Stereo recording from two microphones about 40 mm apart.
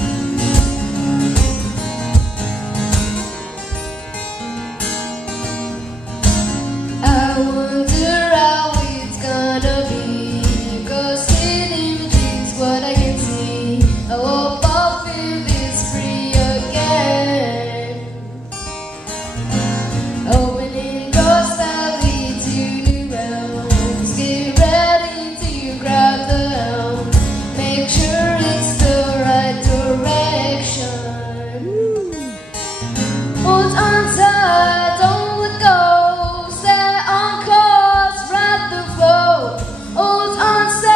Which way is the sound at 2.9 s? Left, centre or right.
Centre.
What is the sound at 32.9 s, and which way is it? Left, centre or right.
Music, left.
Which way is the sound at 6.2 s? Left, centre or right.
Left.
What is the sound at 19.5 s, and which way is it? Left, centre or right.
Music, left.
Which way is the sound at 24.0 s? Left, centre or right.
Left.